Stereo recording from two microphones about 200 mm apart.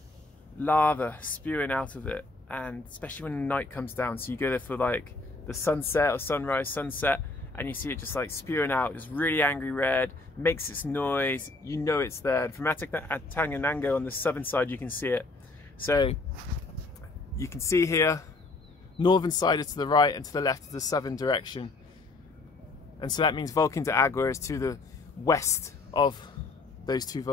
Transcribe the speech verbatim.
lava spewing out of it, and especially when the night comes down, so you go there for like the sunset or sunrise, sunset, and you see it just like spewing out, just really angry red, makes its noise, you know it's there. And from Atanganango on the southern side you can see it. So you can see here, northern side is to the right and to the left is the southern direction. And so that means Volcan de Agua is to the west of those two volcanoes.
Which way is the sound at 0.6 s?
10° left (ahead or behind).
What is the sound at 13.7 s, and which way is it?
Speech, 10° left (ahead or behind).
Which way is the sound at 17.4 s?
15° left (ahead or behind).